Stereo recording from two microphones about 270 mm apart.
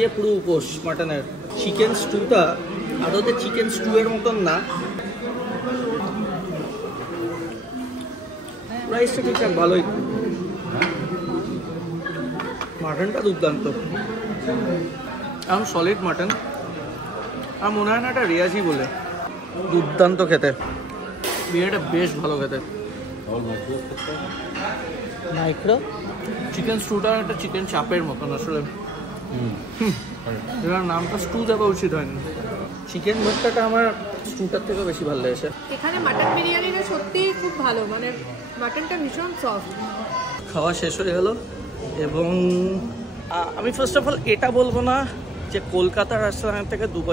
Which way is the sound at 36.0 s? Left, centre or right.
Centre.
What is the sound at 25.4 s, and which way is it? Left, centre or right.
Speech, centre.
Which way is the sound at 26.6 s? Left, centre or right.
Centre.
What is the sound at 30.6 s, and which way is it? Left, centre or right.
Speech, centre.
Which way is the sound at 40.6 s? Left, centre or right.
Centre.